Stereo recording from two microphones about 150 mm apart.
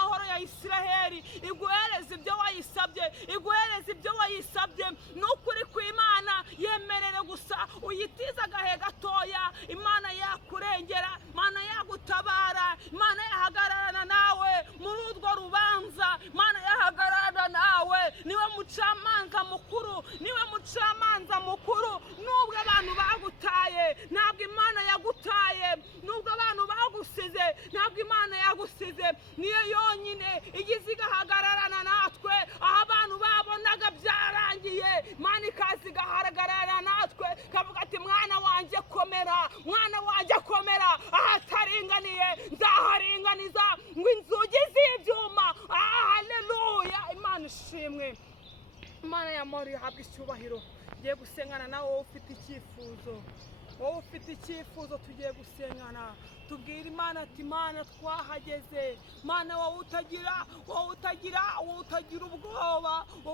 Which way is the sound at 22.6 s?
10° left (ahead or behind).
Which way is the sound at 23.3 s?
20° left (ahead or behind).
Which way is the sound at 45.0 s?
20° left (ahead or behind).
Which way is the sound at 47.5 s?
55° left (ahead or behind).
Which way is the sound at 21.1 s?
20° left (ahead or behind).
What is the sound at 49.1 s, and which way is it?
Speech, 15° left (ahead or behind).